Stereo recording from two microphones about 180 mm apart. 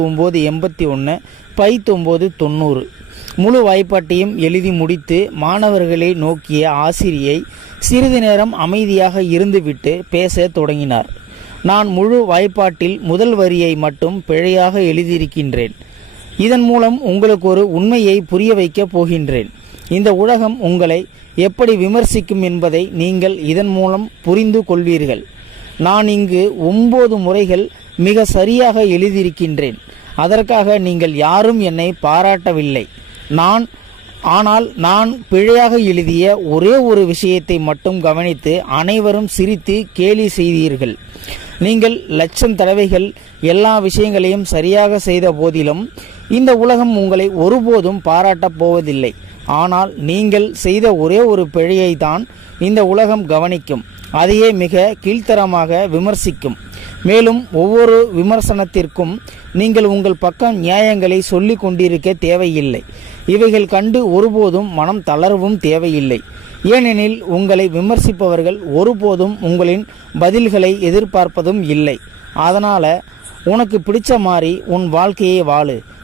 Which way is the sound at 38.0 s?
40° right (ahead or behind).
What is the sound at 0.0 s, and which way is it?
Speech, 35° right (ahead or behind).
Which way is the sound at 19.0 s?
45° right (ahead or behind).